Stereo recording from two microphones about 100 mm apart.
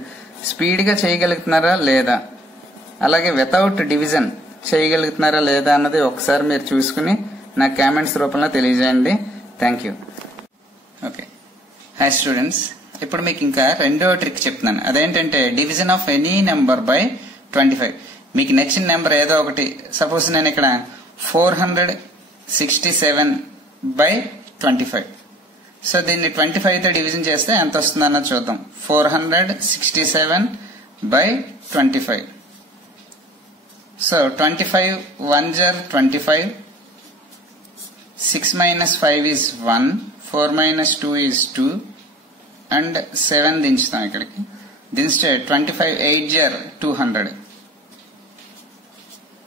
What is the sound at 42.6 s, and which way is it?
Speech, 25° right (ahead or behind).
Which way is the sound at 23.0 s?
30° right (ahead or behind).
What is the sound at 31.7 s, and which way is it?
Speech, 30° right (ahead or behind).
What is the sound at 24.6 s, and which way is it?
Speech, 30° right (ahead or behind).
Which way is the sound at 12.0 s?
25° right (ahead or behind).